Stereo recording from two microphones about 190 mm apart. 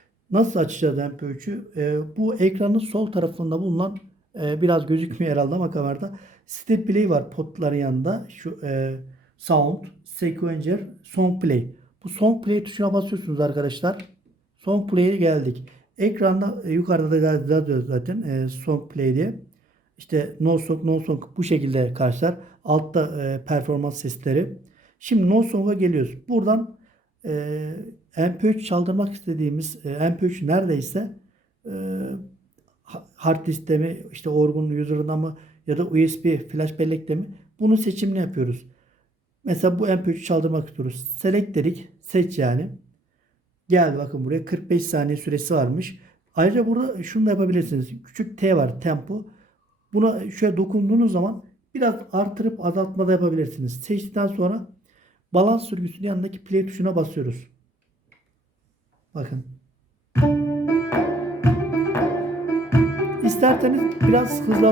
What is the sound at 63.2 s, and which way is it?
Speech, 35° right (ahead or behind).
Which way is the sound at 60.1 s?
15° left (ahead or behind).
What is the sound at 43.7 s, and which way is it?
A man's voice, 45° right (ahead or behind).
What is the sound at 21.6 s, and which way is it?
Speech, 30° right (ahead or behind).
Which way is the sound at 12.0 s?
30° right (ahead or behind).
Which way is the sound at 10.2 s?
65° right (ahead or behind).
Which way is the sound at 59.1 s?
40° right (ahead or behind).